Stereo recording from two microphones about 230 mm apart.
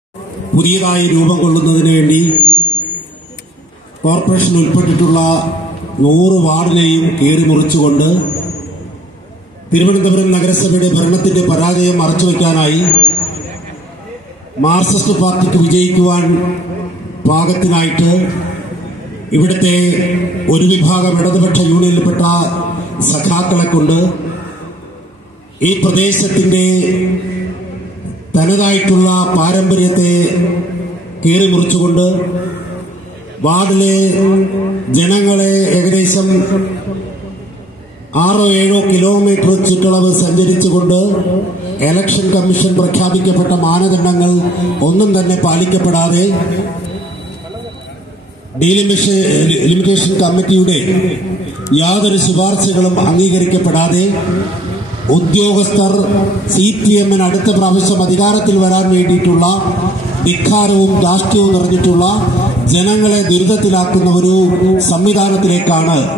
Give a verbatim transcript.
പുതിയതായി രൂപം കൊള്ളുന്നതിന് വേണ്ടി കോർപ്പറേഷൻ ഉൾപ്പെട്ടിട്ടുള്ള നൂറ് വാർഡിനെയും കീറിമുറിച്ചുകൊണ്ട് തിരുവനന്തപുരം നഗരസഭയുടെ ഭരണത്തിന്റെ പരാജയം മറച്ചുവെക്കാനായി മാർക്സിസ്റ്റ് പാർട്ടിക്ക് വിജയിക്കുവാൻ പാകത്തിനായിട്ട് ഇവിടുത്തെ ഒരു വിഭാഗം ഇടതുപക്ഷ യൂണിയനിൽപ്പെട്ട സഖാക്കളെ കൊണ്ട് ഈ പ്രദേശത്തിന്റെ തനതായിട്ടുള്ള പാരമ്പര്യത്തെ കീറിമുറിച്ചുകൊണ്ട് വാർഡിലെ ജനങ്ങളെ ഏകദേശം ആറോ ഏഴോ കിലോമീറ്റർ ചുറ്റളവ് സഞ്ചരിച്ചുകൊണ്ട് ഇലക്ഷൻ കമ്മീഷൻ പ്രഖ്യാപിക്കപ്പെട്ട മാനദണ്ഡങ്ങൾ ഒന്നും തന്നെ പാലിക്കപ്പെടാതെ ഡീലിമിറ്റേഷൻ കമ്മിറ്റിയുടെ യാതൊരു ശുപാർശകളും അംഗീകരിക്കപ്പെടാതെ ഉദ്യോഗസ്ഥർ സി പി എമ്മിന് അടുത്ത പ്രാവശ്യം അധികാരത്തിൽ വരാൻ വേണ്ടിയിട്ടുള്ള ധിക്കാരവും ധാർഷ്ട്യവും നിറഞ്ഞിട്ടുള്ള ജനങ്ങളെ ദുരിതത്തിലാക്കുന്ന ഒരു സംവിധാനത്തിലേക്കാണ്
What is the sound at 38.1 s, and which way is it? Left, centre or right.
Music, left.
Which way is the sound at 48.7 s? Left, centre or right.
Left.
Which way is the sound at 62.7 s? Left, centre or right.
Left.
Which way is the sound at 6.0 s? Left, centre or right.
Left.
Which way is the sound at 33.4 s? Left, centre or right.
Left.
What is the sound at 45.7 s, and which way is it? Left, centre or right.
A man's voice, left.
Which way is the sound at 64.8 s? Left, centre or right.
Left.